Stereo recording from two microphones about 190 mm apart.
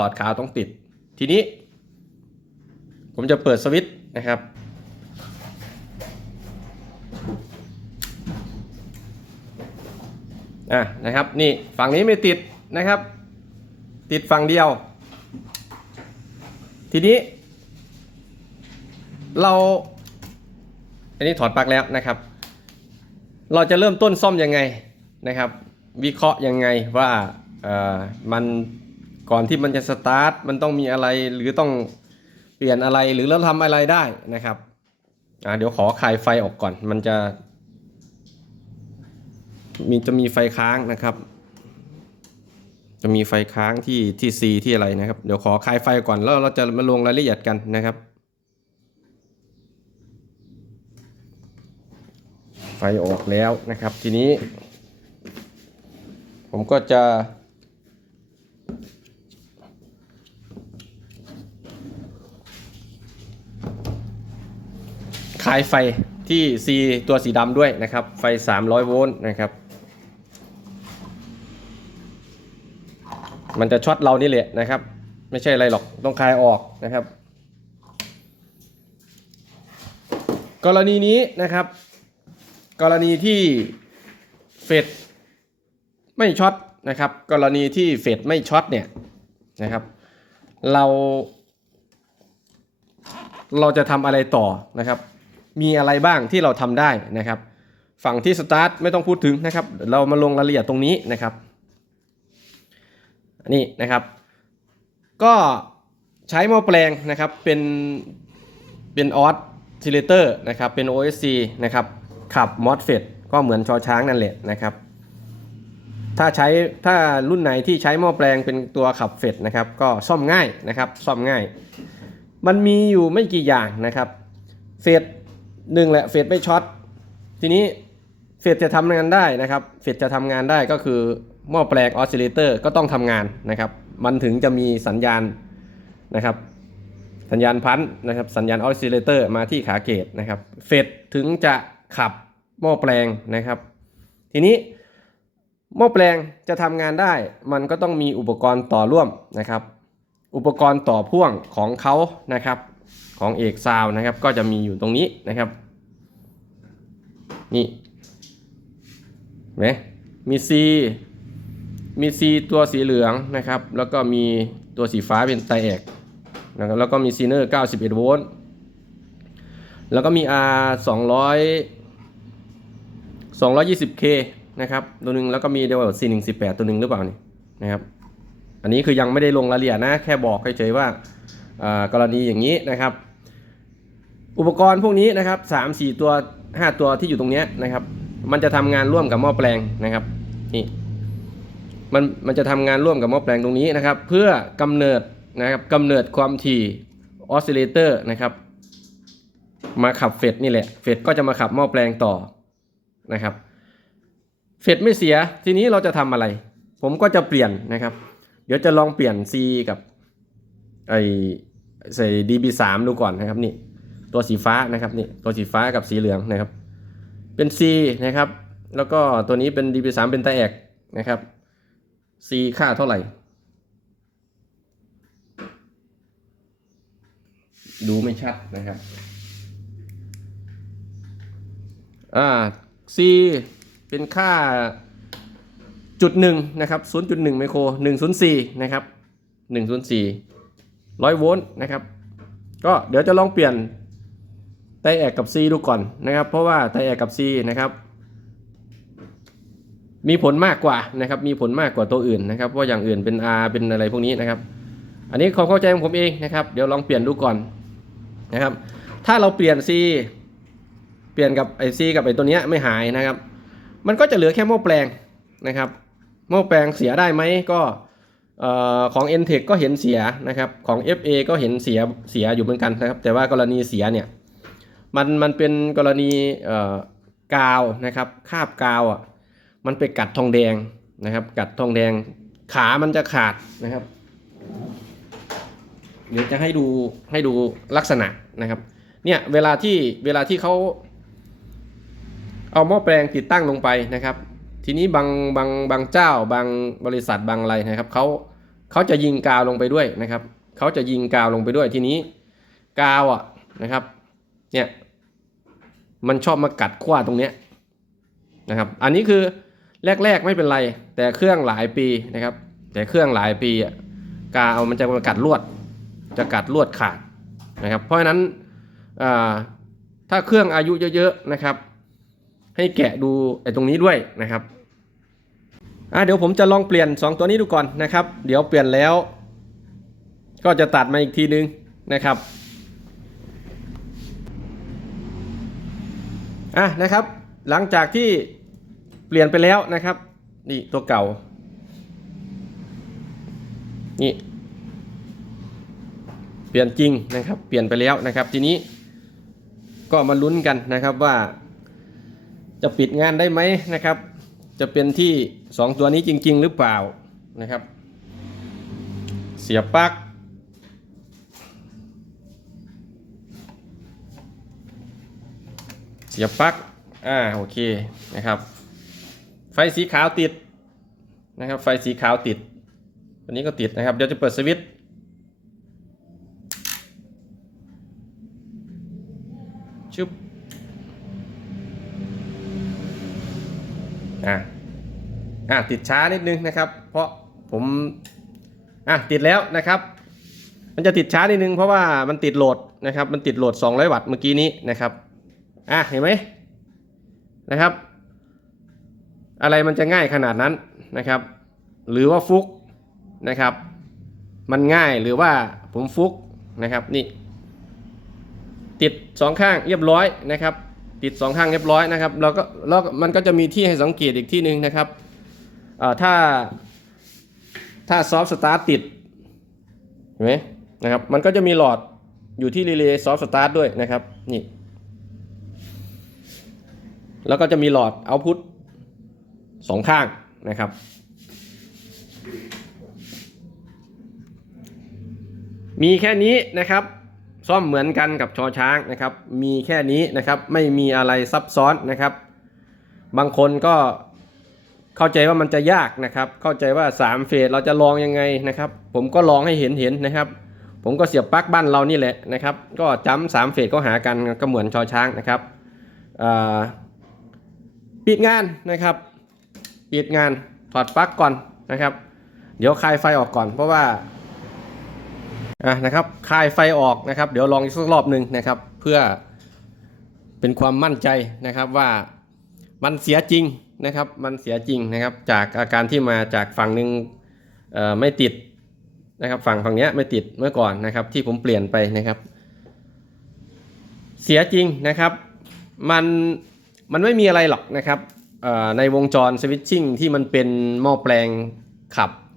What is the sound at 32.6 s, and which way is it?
A man's voice, 25° left (ahead or behind).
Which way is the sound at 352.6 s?
25° right (ahead or behind).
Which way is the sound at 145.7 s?
10° left (ahead or behind).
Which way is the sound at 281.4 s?
5° left (ahead or behind).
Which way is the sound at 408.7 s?
5° left (ahead or behind).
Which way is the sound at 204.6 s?
5° left (ahead or behind).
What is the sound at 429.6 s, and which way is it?
Speech, 5° left (ahead or behind).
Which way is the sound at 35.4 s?
5° right (ahead or behind).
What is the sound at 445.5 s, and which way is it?
Speech, 10° left (ahead or behind).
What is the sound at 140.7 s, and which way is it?
Speech, 10° left (ahead or behind).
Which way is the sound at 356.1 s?
50° left (ahead or behind).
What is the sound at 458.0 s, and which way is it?
Speech, 15° left (ahead or behind).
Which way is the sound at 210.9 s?
10° left (ahead or behind).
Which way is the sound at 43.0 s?
50° left (ahead or behind).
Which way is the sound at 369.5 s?
5° left (ahead or behind).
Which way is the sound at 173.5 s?
5° left (ahead or behind).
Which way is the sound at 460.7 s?
5° left (ahead or behind).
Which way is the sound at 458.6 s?
35° left (ahead or behind).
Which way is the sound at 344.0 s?
5° left (ahead or behind).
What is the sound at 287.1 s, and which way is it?
Speech, 5° left (ahead or behind).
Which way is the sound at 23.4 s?
10° left (ahead or behind).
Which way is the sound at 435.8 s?
10° left (ahead or behind).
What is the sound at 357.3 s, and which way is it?
A man's voice, 25° left (ahead or behind).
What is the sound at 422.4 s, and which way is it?
Speech, 10° left (ahead or behind).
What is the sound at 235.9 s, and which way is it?
Speech, 15° left (ahead or behind).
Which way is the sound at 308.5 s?
5° left (ahead or behind).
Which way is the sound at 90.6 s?
5° left (ahead or behind).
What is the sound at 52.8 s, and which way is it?
Speech, 15° right (ahead or behind).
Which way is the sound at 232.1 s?
25° right (ahead or behind).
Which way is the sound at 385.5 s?
15° left (ahead or behind).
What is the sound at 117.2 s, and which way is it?
A man's voice, 10° left (ahead or behind).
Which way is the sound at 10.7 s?
10° left (ahead or behind).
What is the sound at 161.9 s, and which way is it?
Speech, 10° left (ahead or behind).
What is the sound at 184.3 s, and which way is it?
A man's voice, 10° left (ahead or behind).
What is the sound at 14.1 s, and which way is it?
Speech, 10° left (ahead or behind).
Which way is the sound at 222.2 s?
10° right (ahead or behind).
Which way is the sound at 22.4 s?
10° right (ahead or behind).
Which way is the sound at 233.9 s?
15° left (ahead or behind).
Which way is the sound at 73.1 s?
Centre (ahead or behind).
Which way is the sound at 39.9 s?
40° left (ahead or behind).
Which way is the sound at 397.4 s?
5° left (ahead or behind).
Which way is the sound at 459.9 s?
20° left (ahead or behind).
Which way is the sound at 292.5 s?
10° right (ahead or behind).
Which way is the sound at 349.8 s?
40° left (ahead or behind).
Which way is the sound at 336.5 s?
15° left (ahead or behind).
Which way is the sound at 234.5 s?
10° left (ahead or behind).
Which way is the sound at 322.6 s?
Centre (ahead or behind).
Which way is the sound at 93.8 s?
5° left (ahead or behind).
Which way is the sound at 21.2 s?
Centre (ahead or behind).